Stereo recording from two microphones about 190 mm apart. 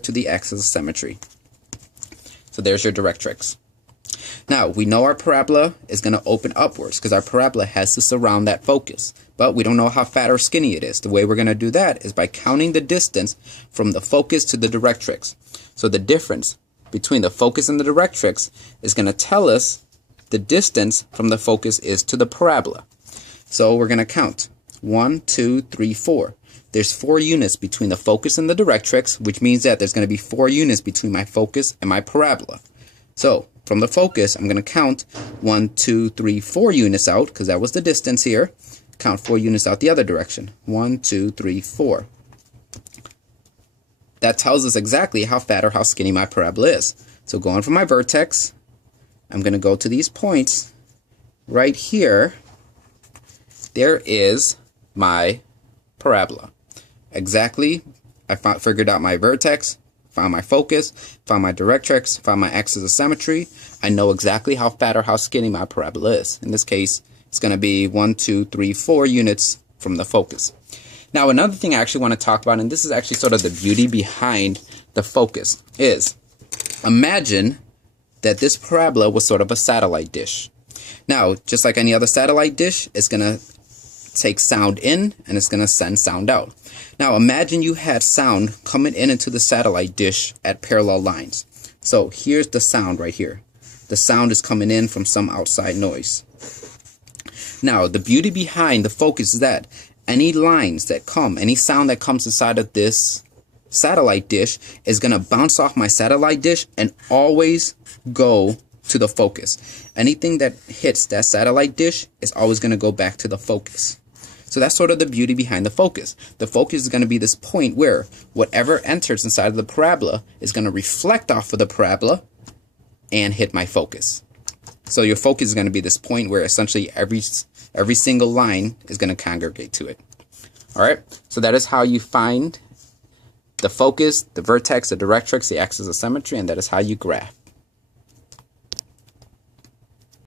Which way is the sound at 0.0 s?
50° left (ahead or behind).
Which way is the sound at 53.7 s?
40° left (ahead or behind).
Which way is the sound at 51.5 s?
50° left (ahead or behind).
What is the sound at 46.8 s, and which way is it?
Speech, 50° left (ahead or behind).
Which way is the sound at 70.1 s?
35° left (ahead or behind).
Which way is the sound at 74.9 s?
25° left (ahead or behind).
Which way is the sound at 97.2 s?
50° left (ahead or behind).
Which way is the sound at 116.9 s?
45° left (ahead or behind).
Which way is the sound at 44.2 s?
45° left (ahead or behind).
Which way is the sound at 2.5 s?
30° left (ahead or behind).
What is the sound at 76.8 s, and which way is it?
Speech, 50° left (ahead or behind).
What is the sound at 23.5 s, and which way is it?
Speech, 50° left (ahead or behind).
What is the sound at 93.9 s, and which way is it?
Speech, 50° left (ahead or behind).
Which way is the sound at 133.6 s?
25° left (ahead or behind).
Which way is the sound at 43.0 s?
40° left (ahead or behind).